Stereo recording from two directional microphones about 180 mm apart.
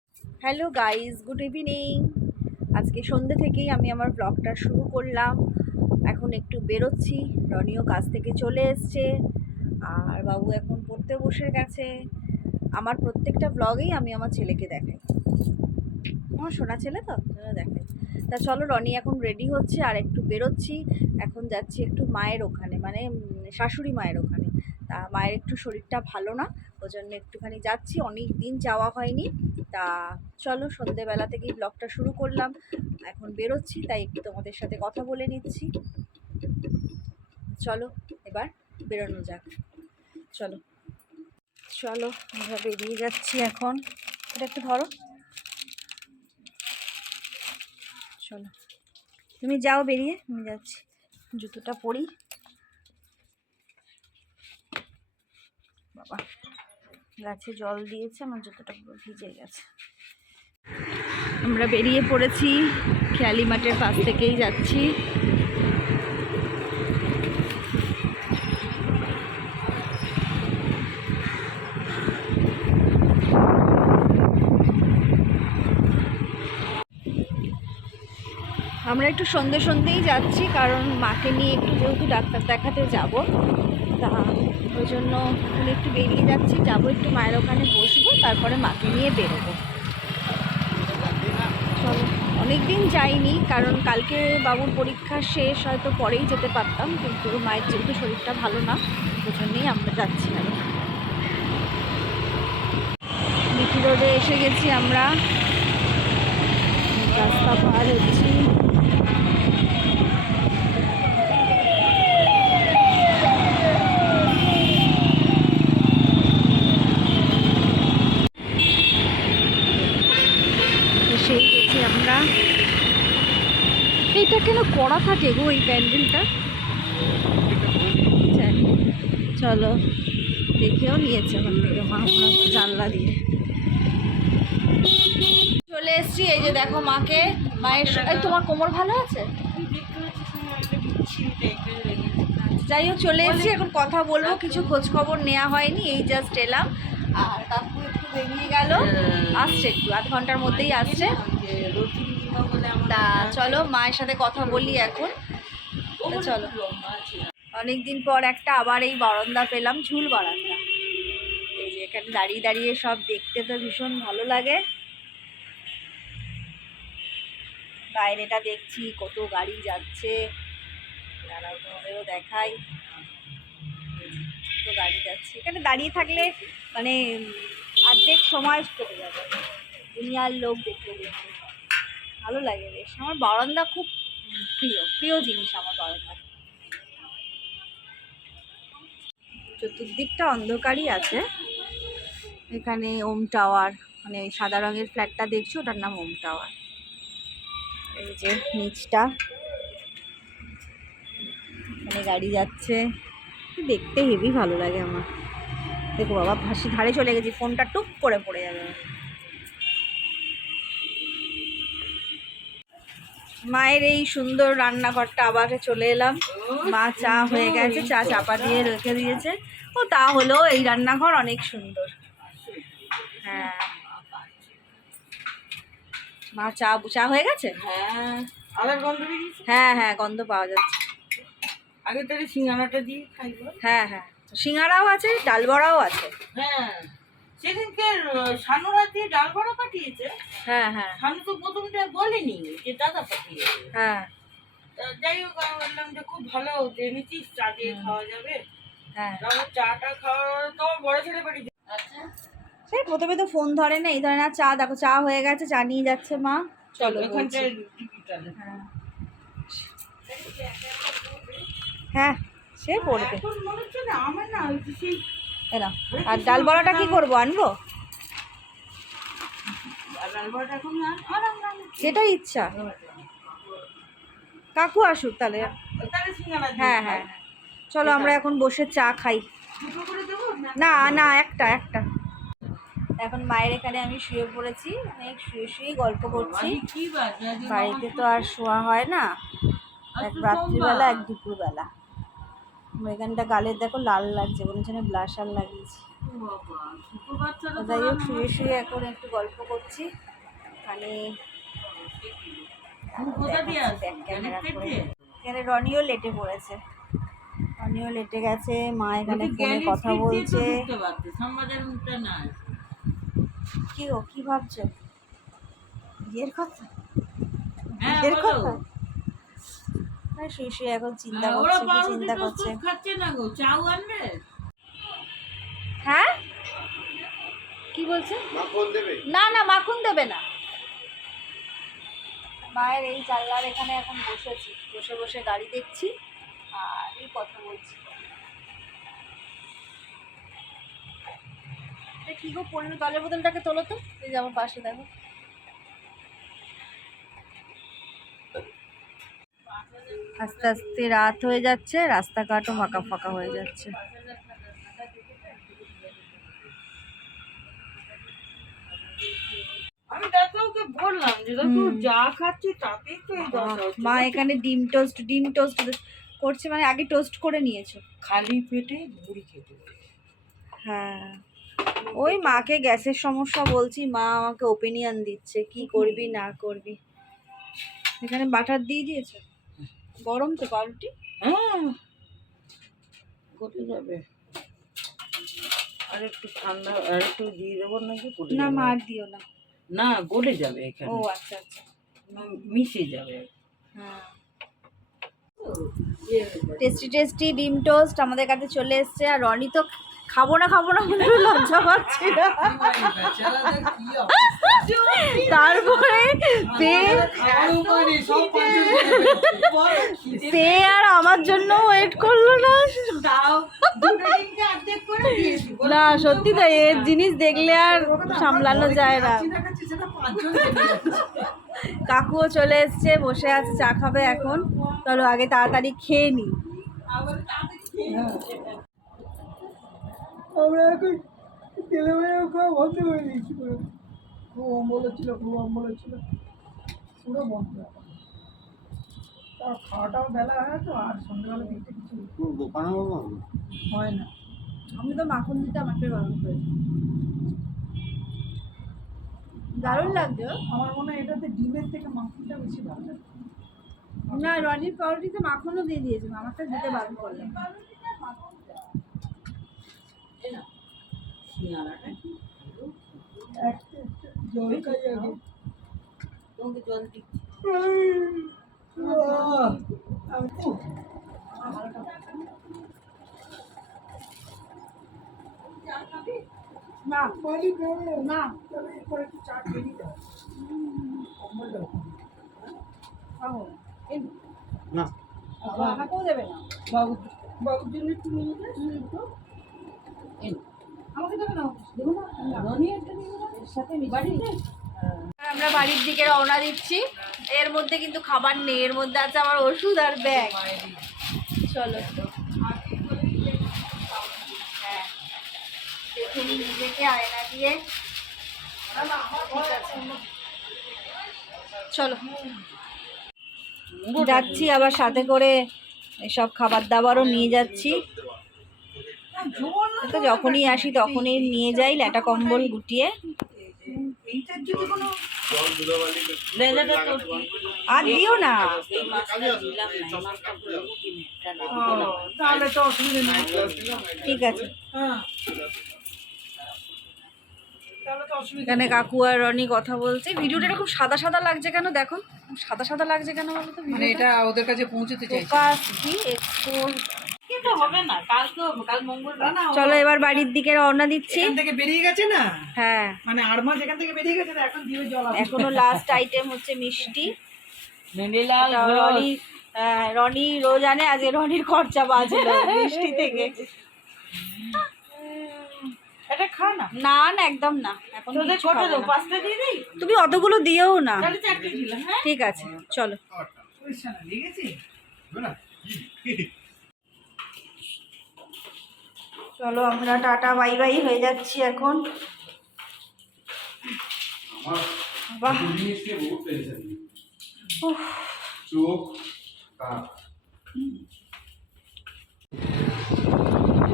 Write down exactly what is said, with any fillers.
Hello guys, good evening. আজকে সন্ধ্যে থেকেই আমি আমার ব্লগটা শুরু করলাম। এখন একটু বেরোচ্ছি, রনিও কাজ থেকে চলে এসছে আর বাবু এখন পড়তে বসে গেছে। আমার প্রত্যেকটা ব্লগেই আমি আমার ছেলেকে দেখাই, আমার সোনা ছেলে তো দেখাই। তা চলো, রনি এখন রেডি হচ্ছে আর একটু বেরোচ্ছি। এখন যাচ্ছি একটু মায়ের ওখানে, মানে শাশুড়ি মায়ের ওখানে। তা মায়ের একটু শরীরটা ভালো না, ওই জন্য একটুখানি যাচ্ছি, অনেক দিন যাওয়া হয়নি। তা চলো, সন্ধেবেলা থেকেই ব্লগটা শুরু করলাম, এখন বেরোচ্ছি, তাই একটু তোমাদের সাথে কথা বলে নিচ্ছি। চলো এবার বেরোনো যাক, চলো চলো আমরা বেরিয়ে যাচ্ছি এখন। এটা একটু ধরো, চলো তুমি যাও বেরিয়ে, আমি যাচ্ছি। জুতোটা পরি, বাবা গাছে জল দিয়েছে, আমার জুতোটা পুরো ভিজে গেছে। আমরা বেরিয়ে পড়েছি, খেয়ালি মাঠের পাশ থেকেই যাচ্ছি। আমরা একটু সন্ধে সন্ধেই যাচ্ছি, কারণ মাকে নিয়ে একটু যেহেতু ডাক্তার দেখাতে যাব, তা ওই জন্য এখন একটু বেরিয়ে যাচ্ছি। যাবো একটু মায়ের ওখানে বসবো, তারপরে মাকে নিয়ে বেরোবো। চলো, অনেক দিন যাইনি, কারণ কালকে বাবুর পরীক্ষা শেষ, হয়তো পরেই যেতে পারতাম, কিন্তু মায়ের যেহেতু শরীরটা ভালো না, ওই জন্যেই আমরা যাচ্ছি না। বিটি রোডে এসে গেছি আমরা, রাস্তা পার হচ্ছি। এসেই গেছি আমরা। এইটা কেন করা থাকে গো, এই প্যান্ডেলটা? চলো, দেখেও নিয়েছে আমার থেকে মা জানলা দিয়ে। চলে এসছি, এই যে দেখো মাকে। মায়ের তোমার কোমর ভালো আছে? যাই হোক, চলে এসছি, এখন কথা বলবো। কিছু খোঁজ খবর নেওয়া হয়নি, এই জাস্ট এলাম। আর কাকু একটু বেরিয়ে গেল, আসছে একটু আধ ঘন্টার মধ্যেই আসছে। তা চলো মায়ের সাথে কথা বলি এখন। চলো, অনেকদিন পর একটা আবার এই বারান্দা পেলাম, ঝুল বারান্দা। এই যে এখানে দাঁড়িয়ে দাঁড়িয়ে সব দেখতে তো ভীষণ ভালো লাগে। বাইরেটা দেখছি কত গাড়ি যাচ্ছে, দাঁড়াও তোমাদেরও দেখাই, কত গাড়ি যাচ্ছে। এখানে দাঁড়িয়ে থাকলে মানে অর্ধেক সময় কেটে যাবে, দুনিয়ার লোক দেখতে দেখতে ভালো লাগে বেশ। আমার বারান্দা খুব প্রিয় প্রিয় জিনিস আমার বারান্দা। চতুর্দিকটা অন্ধকারই আছে। এখানে ওম টাওয়ার, মানে ওই সাদা রঙের ফ্ল্যাটটা দেখছো ওটার নাম ওম টাওয়ার। এই যে নিচটা, এখানে গাড়ি যাচ্ছে, দেখতে হেভি ভালো লাগে আমার। দেখো বাবা ফাঁসি ধারে চলে গেছি, ফোনটা টুক করে পড়ে যাবে। মায়ের এই সুন্দর রান্নাঘরটা আবার চলে এলাম। মা চা হয়ে গেছে, চা চাপা দিয়ে রেখে দিয়েছে। ও তা হলো এই রান্নাঘর অনেক সুন্দর। হ্যাঁ মা চা চা হয়ে গেছে। হ্যাঁ হ্যাঁ হ্যাঁ গন্ধ পাওয়া যাচ্ছে। আগে তো সিঙ্গারাটা দিয়ে খাইবো। হ্যাঁ হ্যাঁ সিঙ্গারাও আছে, ডাল বড়াও আছে। হ্যাঁ সেদিনকে শানু রাতে ডাল বড়া পাঠিয়েছে। হ্যাঁ হ্যাঁ শানু তো প্রথমটা বলেনি যে দাদা পাঠিয়েছে। হ্যাঁ যাই হোক আমি বললাম যে খুব ভালো এনেছিস, চা দিয়ে খাওয়া যাবে। হ্যাঁ চাটা খাওয়া তো বড় ছেলে পাঠিয়েছে। আচ্ছা সেই প্রথমে তো ফোন ধরে না, এই ধরে না। চা দেখো চা হয়ে গেছে, চা নিয়ে যাচ্ছে মা। চলো ওখানটা হ্যাঁ হ্যাঁ সে পড়বে। আর ডাল বড়াটা কি করবো, আনবো যেটা ইচ্ছা। কাকু আসুক তাহলে। হ্যাঁ হ্যাঁ চলো আমরা এখন বসে চা খাই। না না একটা একটা এখন মায়ের এখানে আমি শুয়ে পড়েছি, অনেক শুয়ে শুয়ে গল্প করছি। বাড়িতে তো আর শোয়া হয় না, এক রাত্রিবেলা এক দুপুরবেলা। এখানটা গালের দেখো লাল লাগছে, মনে হচ্ছে ব্লাশার লাগিয়েছি। যাই হোক শুয়ে শুয়ে এখন একটু গল্প করছি। মানে এখানে রনিও লেটে পড়েছে, রনিও লেটে গেছে। মা এখানে ফোনে কথা বলছে। কি ও কি ভাবছো? বিয়ের কথা বিয়ের কথা শুয়ে শুয়ে এখন চিন্তা করছে চিন্তা করছে খাচ্ছে না গো চাউ আনবে হ্যাঁ কি বলছে মাখন দেবে না না মাখন দেবে না মায়ের এই জানলার এখানে এখন বসেছি বসে বসে গাড়ি দেখছি আর এই কথা বলছি কি গো পড়লো জলের বোতলটাকে তোলো তো এই যে আমার পাশে দেখো আস্তে আস্তে রাত হয়ে যাচ্ছে রাস্তাঘাটও ফাঁকা ফাঁকা হয়ে যাচ্ছে আমি দাদাকে বললাম যে দাদু যা খাচ্ছি তাতেই তো এই দশা হচ্ছে মা এখানে ডিম টোস্ট ডিম টোস্ট করছে মানে আগে টোস্ট করে নিয়েছো খালি পেটে মুড়ি খেতে হ্যাঁ ওই মাকে গ্যাসের সমস্যা বলছি মা আমাকে ওপিনিয়ন দিচ্ছে কি করবি না করবি এখানে বাটার দিয়ে দিয়েছো গরম তো পাউরুটি হ্যাঁ কোথায় যাবে আর একটু ঠান্ডা আর একটু দিয়ে দেবো নাকি না মা আর দিও না না গলে যাবে এখানে ও আচ্ছা আচ্ছা মিশে যাবে হ্যাঁ টেস্টি টেস্টি ডিম টোস্ট আমাদের কাছে চলে এসছে আর রনি তো খাবো না খাবো না বলে লজ্জা পাচ্ছি না তারপরে সে আর আমার জন্য ওয়েট করলো না না সত্যি তাই এর জিনিস দেখলে আর সামলানো যায় না কাকুও চলে এসছে বসে আছে চা খাবে এখন চলো আগে তাড়াতাড়ি খেয়ে নি আমরা এখন তেলেবেড়েও খাওয়া বন্ধ করে দিয়েছি খুব অম্বল হচ্ছিল খুব অম্বল হচ্ছিল পুরো বন্ধ তার খাওয়াটাও বেলা হয় তো আর সন্ধ্যাবেলা দিকটা কিছু দোকানেও হয় না আমি তো মাখন দিতে আমাকে গরম করেছি দারুণ লাগছে আমার মনে হয় এটাতে ডিমের থেকে মাখনটা বেশি ভালো লাগে না রনির পাউরুটিতে মাখনও দিয়ে দিয়েছে আমারটা দিতে বারণ করলাম জল খাই আগে তোমাকে জল দিচ্ছি না না এরপরে একটু চা খেয়ে নিতে হবে না আমাকেও দেবে না বাবু বাবুর জন্য একটু নিয়ে যাস একটু আমাকে দেবে না দেবো না রনি একটা দেবো না এর সাথে বাড়িতে আমরা বাড়ির দিকে রওনা দিচ্ছি এর মধ্যে কিন্তু খাবার নেই এর মধ্যে আছে আমার ওষুধ আর ব্যাগ চলো হ্যাঁ দেখে নি নিজেকে আয়না দিয়ে চলো যাচ্ছি আবার সাথে করে এসব খাবার দাবারও নিয়ে যাচ্ছি তো যখনই আসি তখনই নিয়ে যাই ল্যাটা কম্বল গুটিয়ে আর দিও না ঠিক আছে এখানে কাকু আর রনি কথা বলছে ভিডিওটা খুব সাদা সাদা লাগছে কেন দেখো সাদা সাদা লাগছে কেন বলো তো মানে এটা ওদের কাছে পৌঁছতে চাইছি একটু হবে না কাল তো কাল মঙ্গলবার না চলো এবার বাড়ির দিকে রওনা দিচ্ছি এখান থেকে বেরিয়ে গেছে না হ্যাঁ মানে আড়মাস এখান থেকে বেরিয়ে গেছে এখন দিবে জল আছে এখনো লাস্ট আইটেম হচ্ছে মিষ্টি নেনেলাল রনি রনি রোজ আনে আজ রনির খরচা বাজলো মিষ্টি থেকে এটা খা না না না একদম না এখন তোদের ছোট দাও পাঁচটা দিয়ে দেই তুমি অতগুলো দিও না তাহলে চারটে দিলাম হ্যাঁ ঠিক আছে চলো পয়সা না দিয়ে গেছি না চলো আমরা টাটা বাই বাই হয়ে যাচ্ছি এখন বাহ চোখ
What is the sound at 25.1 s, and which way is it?
Speech, 15° right (ahead or behind).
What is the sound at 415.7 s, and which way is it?
A woman's voice, 5° left (ahead or behind).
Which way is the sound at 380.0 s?
5° left (ahead or behind).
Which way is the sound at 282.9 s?
10° right (ahead or behind).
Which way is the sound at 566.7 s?
Centre (ahead or behind).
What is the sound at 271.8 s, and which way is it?
Speech, 20° right (ahead or behind).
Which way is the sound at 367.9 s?
70° right (ahead or behind).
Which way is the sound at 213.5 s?
Centre (ahead or behind).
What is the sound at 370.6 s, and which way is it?
Speech, 15° right (ahead or behind).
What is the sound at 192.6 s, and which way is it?
Speech, 15° right (ahead or behind).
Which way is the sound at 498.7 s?
5° left (ahead or behind).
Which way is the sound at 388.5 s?
5° right (ahead or behind).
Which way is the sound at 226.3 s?
5° left (ahead or behind).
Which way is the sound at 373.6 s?
20° right (ahead or behind).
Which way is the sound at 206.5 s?
15° right (ahead or behind).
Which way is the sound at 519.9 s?
5° right (ahead or behind).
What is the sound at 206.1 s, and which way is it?
Speech, 5° right (ahead or behind).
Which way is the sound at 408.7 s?
5° left (ahead or behind).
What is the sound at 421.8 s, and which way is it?
A woman's voice, centre (ahead or behind).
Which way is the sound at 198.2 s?
20° right (ahead or behind).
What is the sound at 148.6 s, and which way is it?
Speech, 15° right (ahead or behind).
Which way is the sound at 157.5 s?
5° right (ahead or behind).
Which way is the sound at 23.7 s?
15° right (ahead or behind).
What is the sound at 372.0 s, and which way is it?
Speech, 5° right (ahead or behind).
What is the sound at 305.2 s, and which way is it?
Speech, 5° right (ahead or behind).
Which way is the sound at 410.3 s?
5° right (ahead or behind).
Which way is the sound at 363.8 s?
10° right (ahead or behind).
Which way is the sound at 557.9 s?
35° right (ahead or behind).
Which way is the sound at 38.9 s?
15° right (ahead or behind).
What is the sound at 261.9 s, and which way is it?
Speech, 5° right (ahead or behind).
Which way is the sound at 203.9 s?
5° right (ahead or behind).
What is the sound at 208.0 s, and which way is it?
Speech, 5° right (ahead or behind).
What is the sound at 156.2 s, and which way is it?
Speech, 15° right (ahead or behind).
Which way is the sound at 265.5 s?
5° right (ahead or behind).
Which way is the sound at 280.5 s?
10° right (ahead or behind).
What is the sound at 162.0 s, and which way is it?
Speech, 10° right (ahead or behind).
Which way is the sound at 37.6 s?
15° right (ahead or behind).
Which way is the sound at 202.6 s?
15° right (ahead or behind).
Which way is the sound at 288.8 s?
10° right (ahead or behind).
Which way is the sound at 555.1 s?
5° right (ahead or behind).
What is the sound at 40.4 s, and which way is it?
Speech, centre (ahead or behind).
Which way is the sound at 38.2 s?
15° right (ahead or behind).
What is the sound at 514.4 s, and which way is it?
A woman's voice, 10° right (ahead or behind).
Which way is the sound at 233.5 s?
5° right (ahead or behind).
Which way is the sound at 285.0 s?
10° right (ahead or behind).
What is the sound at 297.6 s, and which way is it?
Speech, 5° right (ahead or behind).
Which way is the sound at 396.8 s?
5° left (ahead or behind).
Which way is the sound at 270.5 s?
5° right (ahead or behind).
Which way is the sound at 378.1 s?
10° right (ahead or behind).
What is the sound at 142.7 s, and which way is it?
A woman's voice, 25° right (ahead or behind).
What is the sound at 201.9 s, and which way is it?
Speech, 35° right (ahead or behind).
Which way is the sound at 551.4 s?
65° right (ahead or behind).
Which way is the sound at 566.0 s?
25° right (ahead or behind).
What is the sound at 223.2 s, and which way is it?
Speech, 5° left (ahead or behind).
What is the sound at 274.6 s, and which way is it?
Speech, 5° right (ahead or behind).